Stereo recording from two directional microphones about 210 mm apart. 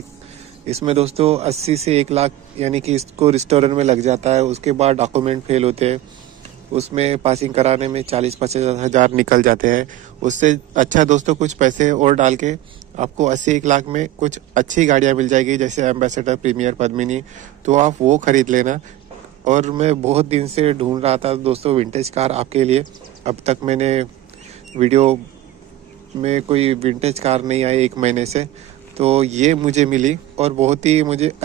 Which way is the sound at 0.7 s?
30° right (ahead or behind).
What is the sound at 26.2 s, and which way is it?
A man's voice, 30° right (ahead or behind).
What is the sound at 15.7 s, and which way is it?
A man's voice, 35° right (ahead or behind).